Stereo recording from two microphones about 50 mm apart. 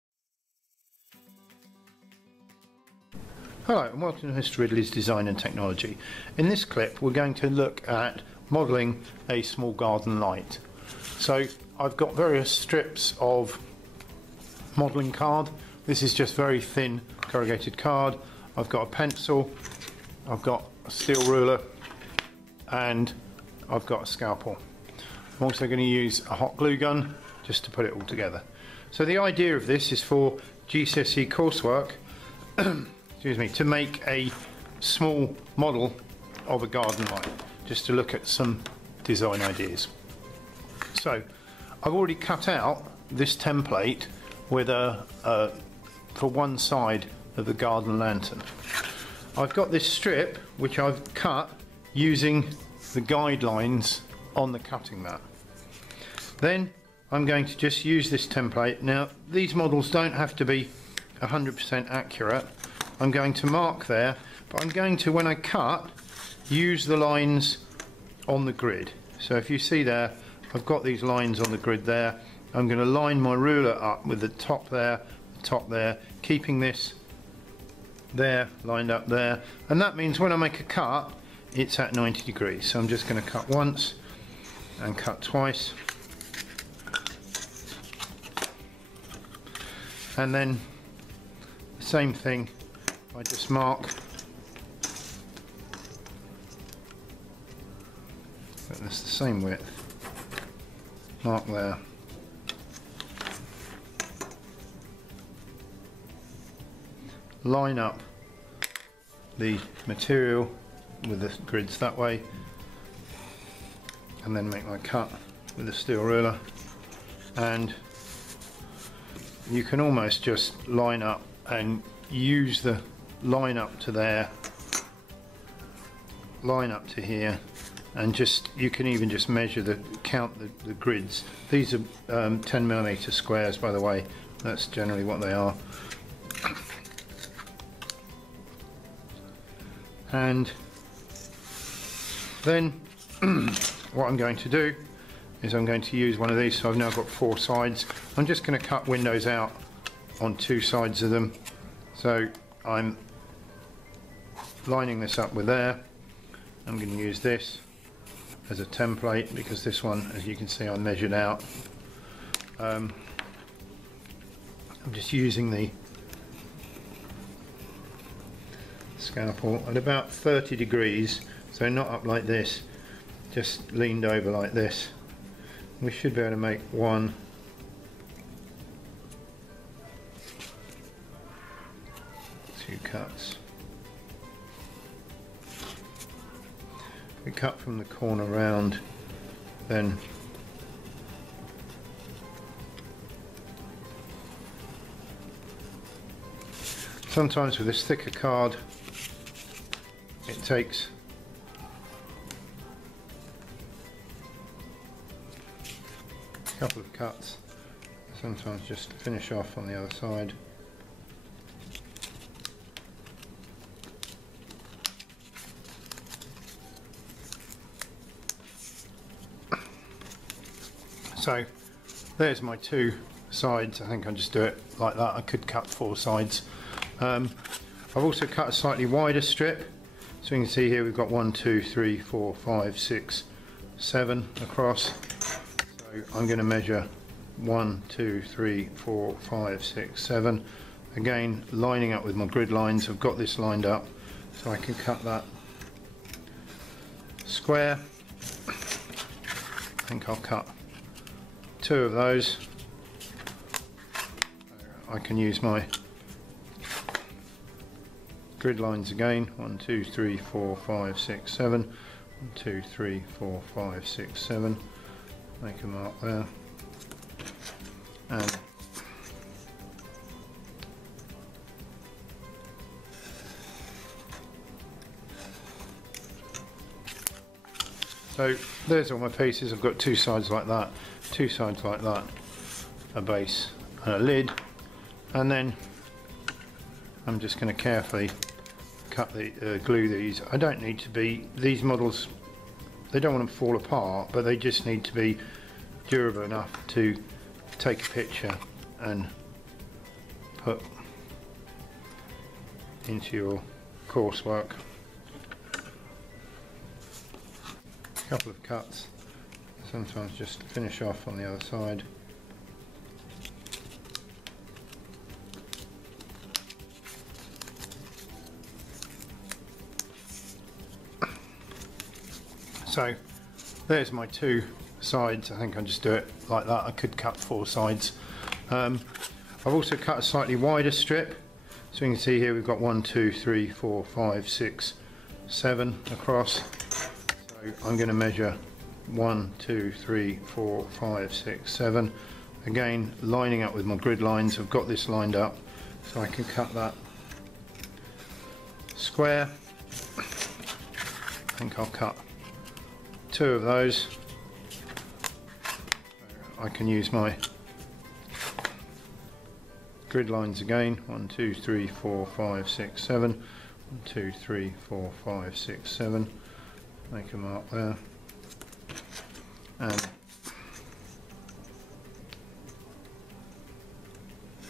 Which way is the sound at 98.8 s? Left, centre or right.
Centre.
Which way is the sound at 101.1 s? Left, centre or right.
Centre.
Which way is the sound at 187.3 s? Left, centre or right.
Centre.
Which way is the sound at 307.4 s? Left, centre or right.
Centre.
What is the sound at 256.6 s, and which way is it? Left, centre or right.
Chopping, centre.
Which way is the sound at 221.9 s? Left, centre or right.
Centre.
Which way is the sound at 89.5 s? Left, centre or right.
Centre.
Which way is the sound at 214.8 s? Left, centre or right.
Centre.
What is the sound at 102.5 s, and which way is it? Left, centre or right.
Tick-tock, centre.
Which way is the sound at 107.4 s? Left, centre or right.
Centre.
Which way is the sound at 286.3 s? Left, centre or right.
Centre.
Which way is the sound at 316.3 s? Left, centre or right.
Centre.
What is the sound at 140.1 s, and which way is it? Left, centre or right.
Speech, centre.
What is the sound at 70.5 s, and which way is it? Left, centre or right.
Speech, centre.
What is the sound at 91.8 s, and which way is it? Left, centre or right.
Cutlery, centre.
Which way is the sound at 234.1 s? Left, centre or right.
Centre.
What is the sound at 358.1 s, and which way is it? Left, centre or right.
Chopping, centre.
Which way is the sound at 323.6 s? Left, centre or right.
Centre.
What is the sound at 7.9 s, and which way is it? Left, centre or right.
Speech, centre.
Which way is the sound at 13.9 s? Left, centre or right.
Centre.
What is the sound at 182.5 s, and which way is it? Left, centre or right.
Music, centre.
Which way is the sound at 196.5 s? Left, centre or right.
Centre.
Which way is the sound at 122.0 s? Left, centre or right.
Centre.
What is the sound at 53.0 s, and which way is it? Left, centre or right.
Speech, centre.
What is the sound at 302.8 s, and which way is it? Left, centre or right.
Speech, centre.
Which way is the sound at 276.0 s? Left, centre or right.
Centre.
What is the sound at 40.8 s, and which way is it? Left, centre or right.
Music, centre.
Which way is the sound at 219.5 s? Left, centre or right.
Centre.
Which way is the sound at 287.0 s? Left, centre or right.
Centre.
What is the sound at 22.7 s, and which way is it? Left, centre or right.
Speech, centre.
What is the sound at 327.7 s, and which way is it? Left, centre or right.
Speech, centre.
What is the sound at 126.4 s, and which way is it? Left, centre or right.
Speech, centre.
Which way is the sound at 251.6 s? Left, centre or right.
Centre.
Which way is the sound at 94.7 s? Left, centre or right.
Centre.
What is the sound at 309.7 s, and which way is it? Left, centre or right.
Speech, centre.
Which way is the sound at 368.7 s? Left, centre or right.
Centre.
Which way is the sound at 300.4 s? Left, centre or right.
Centre.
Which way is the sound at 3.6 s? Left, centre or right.
Centre.